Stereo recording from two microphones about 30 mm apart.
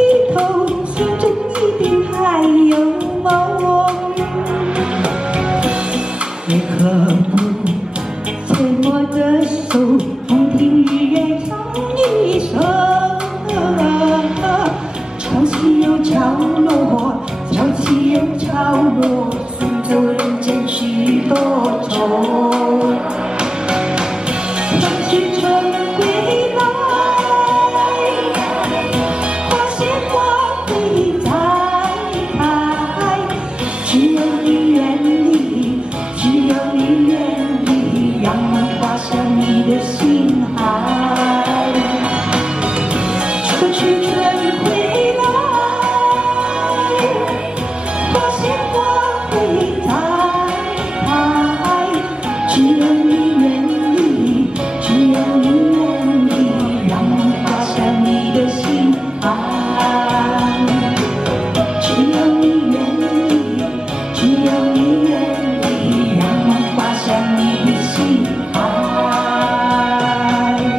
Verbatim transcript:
低头想着一定还有梦，也可不牵我的手，同听日月唱一声。潮起又潮落，潮起又潮落，苏州人间许多愁。风去春归来，花谢花会再开，只有你愿意，只有你愿意，让我画上你的心海。秋去春回来，花谢花会再开，只有你愿意，只有你愿意，让我画上你的心海。只有你愿意，只有你愿意，让我画上你的心海。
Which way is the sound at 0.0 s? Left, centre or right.
Right.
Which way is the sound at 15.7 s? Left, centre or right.
Right.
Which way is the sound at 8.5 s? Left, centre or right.
Right.